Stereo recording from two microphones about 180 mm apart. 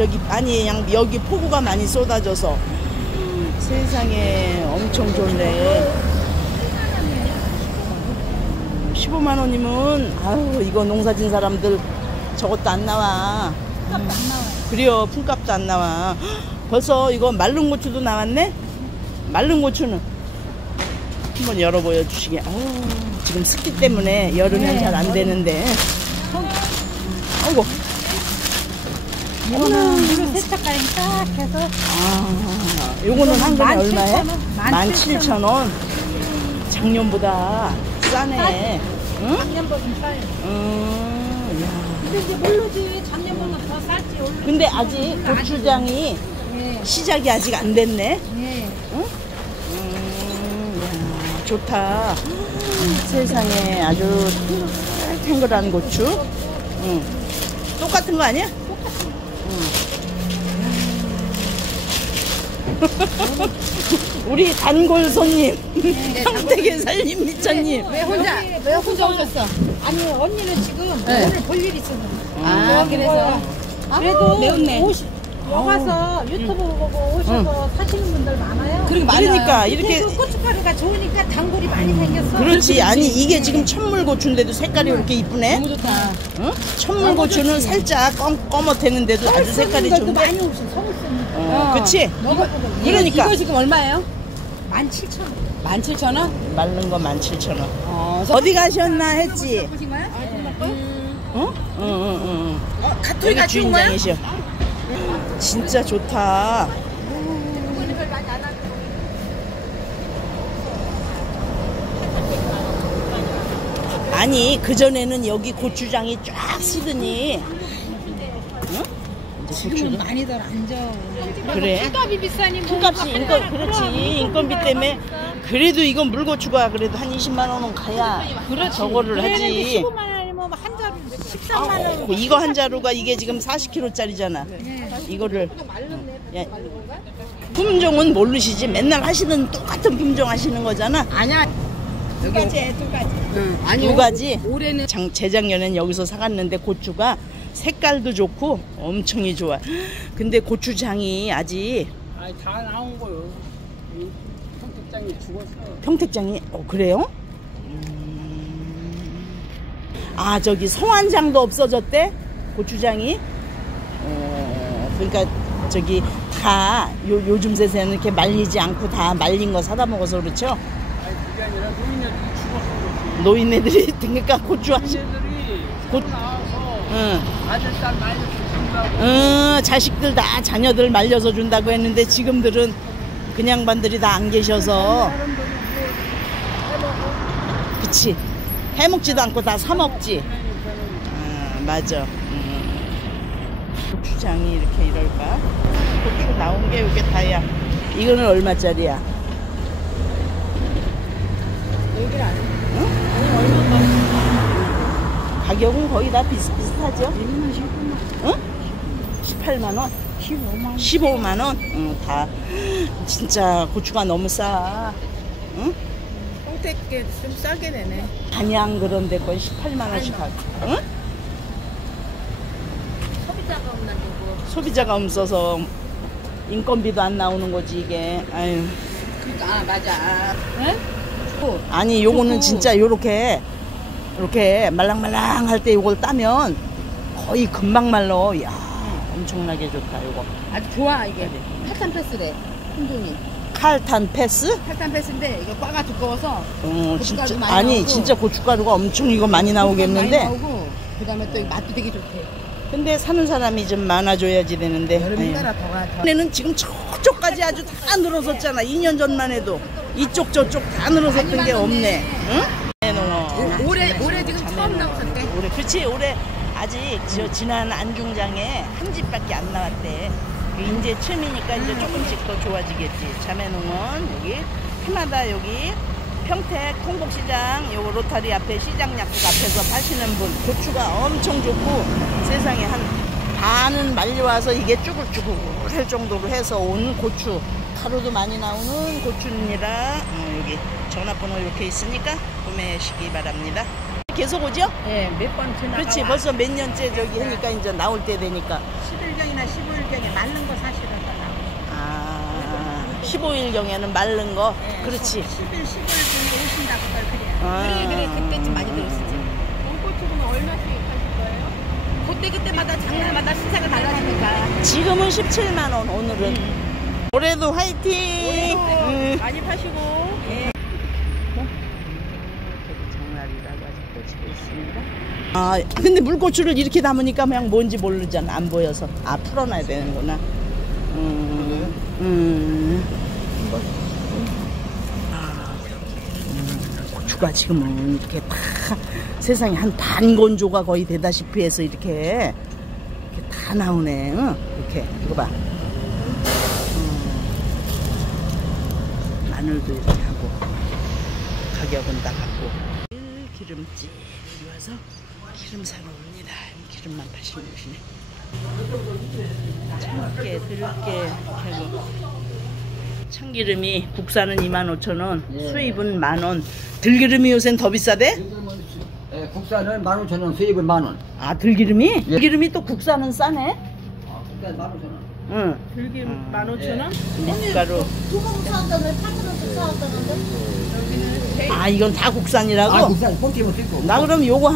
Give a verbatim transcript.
여기 아니 여기 폭우가 많이 쏟아져서 음, 세상에 엄청 좋네. 십오만 원이면 아유 이거 농사진 사람들 저것도 안 나와. 품값도 안 나와요. 그래요, 품값도 안 나와. 벌써 이거 말른 고추도 나왔네. 말른 고추는 한번 열어 보여주시게. 아유, 지금 습기 때문에 열으면 네, 잘 안 되는데. 아이고. 이거는 물을 세척까지 딱 해서. 아, 요거는 한 근에 얼마에? 만 칠천 원. 작년보다 싸네. 응? 작년보다 싸요. 음, 야. 근데 이제 모르지. 작년보다 더 쌀지. 올르지. 근데 아직 고추장이 네. 시작이 아직 안 됐네. 네. 응? 음, 야, 좋다. 음, 세상에 아주 탱글한 고추. 응. 똑같은 거 아니야? 우리 단골 손님 네, 평택의 살림 미천님. 왜 혼자 왜 혼자 오셨어? 아니 언니는 지금 네. 오늘 볼 일 있어서. 아 그래서 아, 그래도 매운네. 오시, 와서 유튜브 보고 오셔서 응. 사시는 분들 많아요. 그러니까 이렇게 고춧가루가 좋으니까 단골이 많이 생겼어. 그렇지. 아니 이게 네. 지금 천물고추인데도 색깔이 응. 이렇게 이쁘네. 너무 좋다. 응? 천물고추는 살짝 검, 검어대는데도 아주 색깔이 좋은데. 많이 오셔. 서울 쓰는. 어, 그치? 이거, 그러니까 이거 지금 얼마예요? 만 칠천 원. 만 칠천 원? 말른 거 만 칠천 원. 어, 어디 가셨나 했지? 보신 거야? 아, 음. 어? 응, 응, 응. 어, 여기 같이 주인장이셔. 진짜 좋다. 아니, 그전에는 여기 고추장이 쫙 쓰더니 응? 지금은 많이들 안 줘. 그래? 품값이 비싸니 품값이 인건, 그렇지. 인건비 때문에. 그래도 이건 물고추가 그래도 한 이십만 원은 가야 그렇지. 저거를 하지. 십오만 원이면 한 자루 십삼만 원. 아, 이거 한 자루가 이게 지금 사십 킬로그램짜리잖아. 네. 이거를. 야, 품종은 모르시지. 맨날 하시는 똑같은 품종 하시는 거잖아. 아니야. 두 가지, 두 가지. 응. 아니, 두 가지. 올해는 장, 재작년엔 여기서 사갔는데 고추가 색깔도 좋고 엄청이 좋아. 근데 고추장이 아직 아니 다 나온 거요. 평택장이 죽었어. 평택장이 어 그래요? 음... 아 저기 성안장도 없어졌대 고추장이. 어 그러니까 저기 다 요, 요즘 세상에는 이렇게 말리지 않고 다 말린 거 사다 먹어서 그렇죠? 아니 그게 아니라 노인네들이 죽었어. 노인네들이 그러니까 고추 하시. 노인네들이 고 응. 아들, 딸 말려서 준다고. 응, 자식들 다 자녀들 말려서 준다고 했는데 지금들은 그냥 반들이 다 안 계셔서. 그치. 해먹지도 않고 다 사먹지. 아, 맞아. 고추장이 이렇게 이럴까? 고추 나온 게 이게 다야. 이거는 얼마짜리야? 얘기를 안 해. 응? 아니 얼마만? 가격은 거의 다 비슷비슷하죠? 응? 십팔만 원? 십오만 원. 십오만 원? 응, 다. 진짜 고추가 너무 싸. 응? 평택게 좀 싸게 내네. 단양 그런 데 건 십팔만 원씩 하고. 응? 소비자가 없나지고. 소비자가 없어서 인건비도 안 나오는 거지 이게. 아유. 그러니까 아, 맞아. 응? 아니 요거는 진짜 요렇게 이렇게 말랑말랑 할 때 요걸 따면 거의 금방 말라. 야 엄청나게 좋다 요거. 아주 좋아 이게. 칼탄 패스래 혼종이. 칼탄 패스? 칼탄 패스인데 이게 과가 두꺼워서 어, 진짜 많이 아니 나오고. 진짜 고춧가루가 엄청 이거 많이 나오겠는데. 많이 나오고 그다음에 또 맛도 되게 좋대. 근데 사는 사람이 좀 많아져야지 되는데. 여름이라 더 가. 얘는 지금 저쪽까지 아주 다 늘어섰잖아. 이 년 전만 해도 이쪽 저쪽 다 늘어섰던 게 없네. 응? 올해 올해 지금 처음 나왔대. 올해 그렇지 올해 아직 저 지난 안중장에 한 집밖에 안 나왔대. 이제 처음이니까 이제 조금씩 더 좋아지겠지. 자매농원 여기 해마다 여기 평택 통곡시장 요거 로타리 앞에 시장 약국 앞에서 파시는 분 고추가 엄청 좋고 세상에 한 반은 말려와서 이게 쭈글쭈글 할 정도로 해서 온 고추 가루도 많이 나오는 고추입니다. 어, 여기 전화번호 이렇게 있으니까 구매하시기 바랍니다. 계속 오죠? 네, 몇 번 지나가. 그렇지, 벌써 몇 년째 저기 하니까 이제 나올 때 되니까. 십일경이나 십오일경에 마른 거 사실은 더 나오죠. 아, 십오일경에는 마른 거? 네, 그렇지. 십일, 십오일 중에 오신다고 그래요. 아. 그래, 그래, 그때쯤 많이 들었지. 원고추는 얼마씩 하실 거예요? 그때 그때마다 장날마다 시세가 달라지니까. 지금은 십칠만 원, 오늘은. 음. 올해도 화이팅! 올해도 음. 많이 파시고. 네. 아 근데 물고추를 이렇게 담으니까 그냥 뭔지 모르잖아. 안 보여서. 아 풀어놔야 되는구나. 음, 음. 아, 음, 고추가 지금은 이렇게 다 세상에 한 반 건조가 거의 되다시피 해서 이렇게, 이렇게 다 나오네. 응? 이렇게 이거 봐. 음, 마늘도 이렇게 하고 가격은 다 같고. 기름집 와서 기름 사러 옵니다. 기름만 파시는 곳이네. 참깨, 들깨, 참기름이 국산은 이만 오천 원, 예. 수입은 만 원. 들기름이 요새는 더 비싸대? 예, 국산은 만 오천 원, 수입은 만 원. 아, 들기름이? 예. 들기름이 또 국산은 싸네? 아, 국산 만 오천 원. 응. 들기름 음. 만 오천 원? 밀가루. 두봉 사왔다는데 팔천 원씩 사왔다는데? 아, 이건 다 국산이라고? 아, 국산. 나 그럼 요거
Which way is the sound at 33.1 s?
15° right (ahead or behind).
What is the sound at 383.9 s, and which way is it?
Speech, 5° right (ahead or behind).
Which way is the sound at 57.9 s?
5° right (ahead or behind).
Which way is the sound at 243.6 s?
Centre (ahead or behind).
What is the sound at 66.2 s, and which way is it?
Speech, centre (ahead or behind).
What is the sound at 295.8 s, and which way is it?
Speech, 5° right (ahead or behind).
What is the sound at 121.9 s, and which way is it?
A woman's voice, 45° left (ahead or behind).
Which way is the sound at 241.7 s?
20° left (ahead or behind).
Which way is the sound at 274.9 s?
10° right (ahead or behind).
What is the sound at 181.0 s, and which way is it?
Speech, 10° right (ahead or behind).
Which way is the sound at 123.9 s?
5° left (ahead or behind).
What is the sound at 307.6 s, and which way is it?
Speech, 40° left (ahead or behind).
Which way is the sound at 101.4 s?
10° right (ahead or behind).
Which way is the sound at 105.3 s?
Centre (ahead or behind).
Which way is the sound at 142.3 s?
40° left (ahead or behind).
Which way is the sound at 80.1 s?
55° left (ahead or behind).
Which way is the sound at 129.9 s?
35° left (ahead or behind).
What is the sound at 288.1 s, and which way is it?
Speech, 25° right (ahead or behind).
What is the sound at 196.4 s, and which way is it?
Speech, 5° left (ahead or behind).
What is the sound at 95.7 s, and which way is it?
Speech, 30° right (ahead or behind).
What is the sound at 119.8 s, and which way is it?
Speech, 70° left (ahead or behind).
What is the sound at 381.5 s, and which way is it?
Speech, 5° right (ahead or behind).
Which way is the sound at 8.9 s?
10° right (ahead or behind).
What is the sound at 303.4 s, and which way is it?
Speech, 5° left (ahead or behind).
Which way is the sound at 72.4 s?
35° right (ahead or behind).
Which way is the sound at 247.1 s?
25° left (ahead or behind).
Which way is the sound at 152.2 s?
55° right (ahead or behind).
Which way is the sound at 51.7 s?
10° right (ahead or behind).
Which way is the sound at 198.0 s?
10° right (ahead or behind).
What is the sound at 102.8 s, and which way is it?
Speech, 65° left (ahead or behind).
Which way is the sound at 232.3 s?
20° left (ahead or behind).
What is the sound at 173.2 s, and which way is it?
Speech, 5° right (ahead or behind).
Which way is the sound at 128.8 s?
5° right (ahead or behind).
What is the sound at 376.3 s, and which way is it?
Speech, 75° left (ahead or behind).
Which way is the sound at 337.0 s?
10° right (ahead or behind).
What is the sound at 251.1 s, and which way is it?
Speech, 20° left (ahead or behind).